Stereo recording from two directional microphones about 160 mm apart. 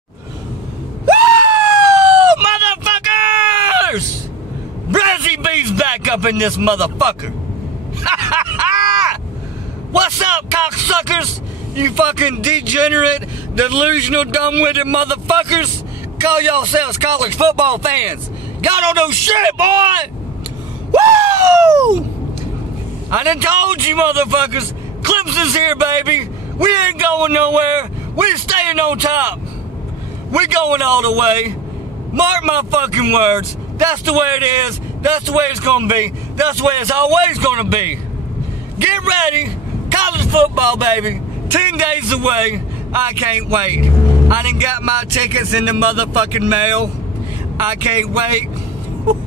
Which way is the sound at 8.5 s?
10° right (ahead or behind).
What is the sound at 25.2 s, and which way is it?
Speech, 15° right (ahead or behind).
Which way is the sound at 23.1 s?
15° right (ahead or behind).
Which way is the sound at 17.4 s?
20° right (ahead or behind).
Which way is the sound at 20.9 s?
15° right (ahead or behind).